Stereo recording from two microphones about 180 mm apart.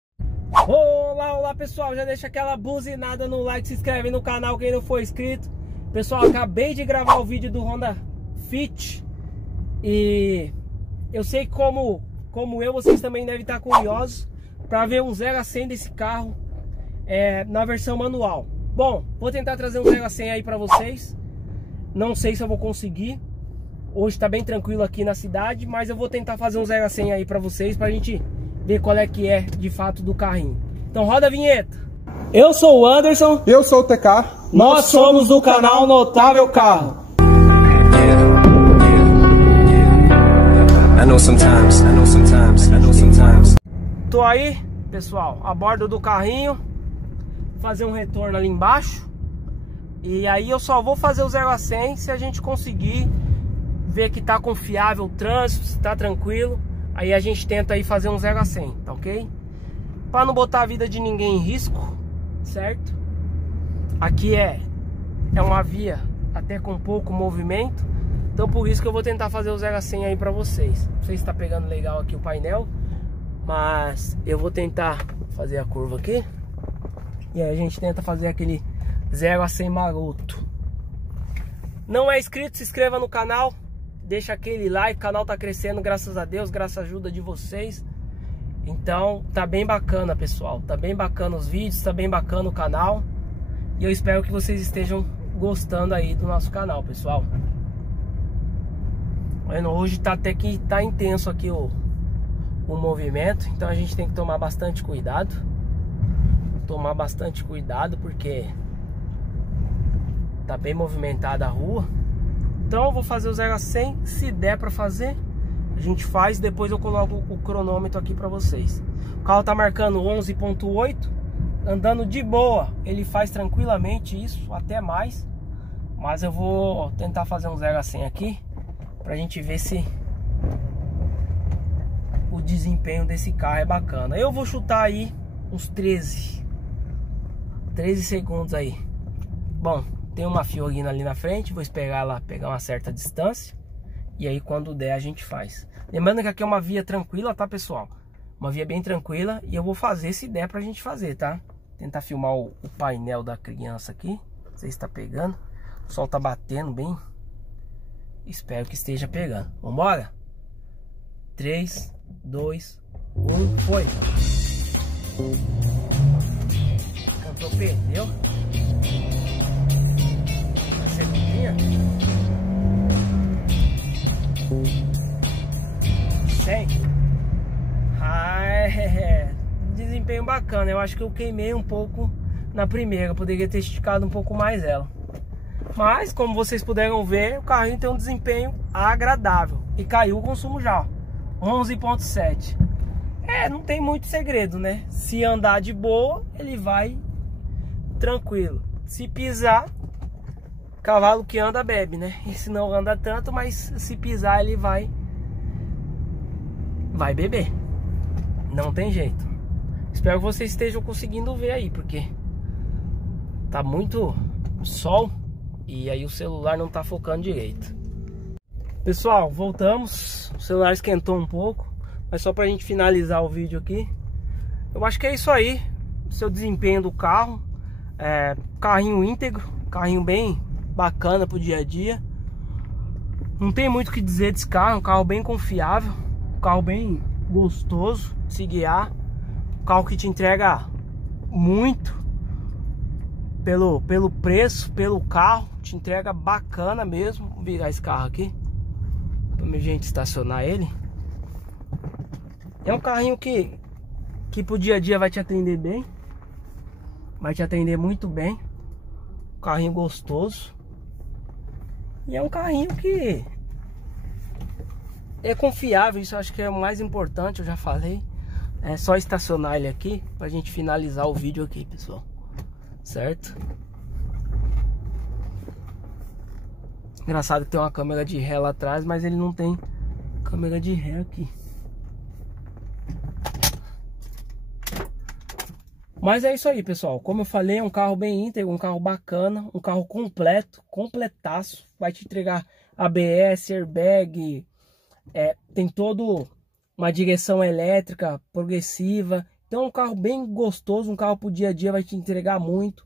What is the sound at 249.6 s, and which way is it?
Speech, 45° left (ahead or behind).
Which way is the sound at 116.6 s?
25° right (ahead or behind).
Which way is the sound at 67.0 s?
10° right (ahead or behind).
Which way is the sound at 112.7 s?
25° right (ahead or behind).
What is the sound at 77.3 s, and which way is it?
A woman's voice, 20° left (ahead or behind).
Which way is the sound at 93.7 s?
10° right (ahead or behind).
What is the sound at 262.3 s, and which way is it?
Speech, 15° right (ahead or behind).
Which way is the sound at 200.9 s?
20° right (ahead or behind).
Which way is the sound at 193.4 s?
15° left (ahead or behind).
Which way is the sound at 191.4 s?
Centre (ahead or behind).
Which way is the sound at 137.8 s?
5° right (ahead or behind).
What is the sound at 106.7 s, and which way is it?
Speech, 20° right (ahead or behind).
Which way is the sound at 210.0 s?
5° right (ahead or behind).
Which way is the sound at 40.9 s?
Centre (ahead or behind).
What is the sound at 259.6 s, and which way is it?
Speech, 30° left (ahead or behind).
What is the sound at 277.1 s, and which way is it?
Speech, 15° left (ahead or behind).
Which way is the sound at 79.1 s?
Centre (ahead or behind).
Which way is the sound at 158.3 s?
Centre (ahead or behind).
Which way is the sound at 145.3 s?
20° right (ahead or behind).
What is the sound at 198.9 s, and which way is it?
Speech, 5° right (ahead or behind).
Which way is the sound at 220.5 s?
25° left (ahead or behind).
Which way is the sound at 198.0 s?
20° left (ahead or behind).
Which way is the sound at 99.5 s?
5° right (ahead or behind).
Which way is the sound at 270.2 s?
30° left (ahead or behind).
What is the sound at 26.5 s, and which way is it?
Speech, 10° right (ahead or behind).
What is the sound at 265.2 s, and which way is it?
Speech, 30° left (ahead or behind).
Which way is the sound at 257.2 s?
20° right (ahead or behind).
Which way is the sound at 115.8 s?
20° right (ahead or behind).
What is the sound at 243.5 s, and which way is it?
Speech, 20° left (ahead or behind).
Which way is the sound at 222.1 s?
45° left (ahead or behind).